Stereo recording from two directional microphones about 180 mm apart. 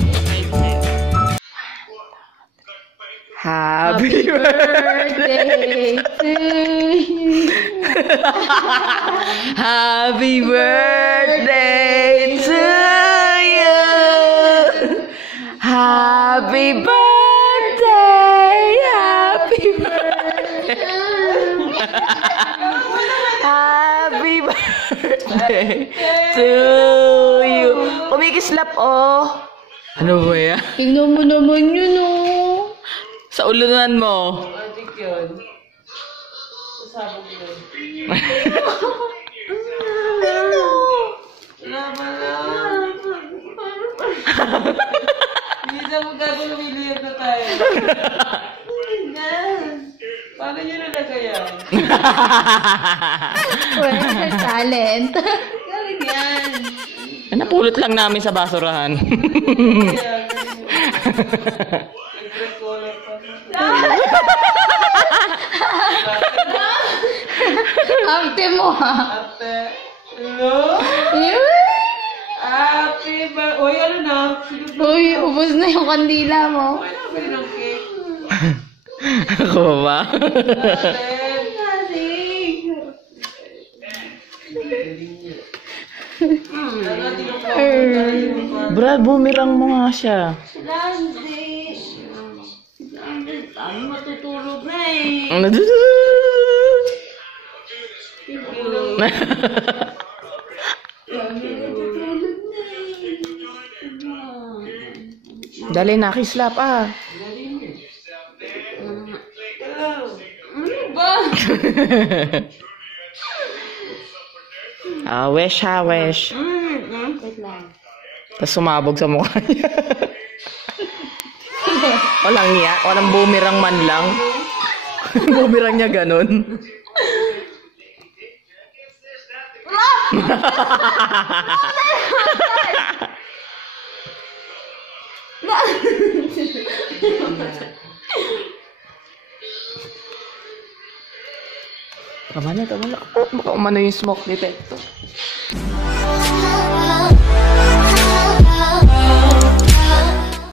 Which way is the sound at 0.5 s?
Centre (ahead or behind).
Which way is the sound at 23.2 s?
30° right (ahead or behind).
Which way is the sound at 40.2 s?
20° left (ahead or behind).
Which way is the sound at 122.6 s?
15° right (ahead or behind).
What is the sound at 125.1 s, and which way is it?
Speech, 10° right (ahead or behind).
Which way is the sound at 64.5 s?
15° right (ahead or behind).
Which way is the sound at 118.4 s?
15° right (ahead or behind).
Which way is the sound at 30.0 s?
20° right (ahead or behind).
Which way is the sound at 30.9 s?
45° left (ahead or behind).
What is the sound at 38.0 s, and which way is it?
Speech, 10° right (ahead or behind).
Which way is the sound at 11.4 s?
5° right (ahead or behind).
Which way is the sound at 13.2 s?
10° right (ahead or behind).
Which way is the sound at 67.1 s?
5° right (ahead or behind).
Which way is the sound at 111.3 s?
10° right (ahead or behind).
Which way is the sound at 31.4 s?
25° left (ahead or behind).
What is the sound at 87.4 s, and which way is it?
Music, 5° left (ahead or behind).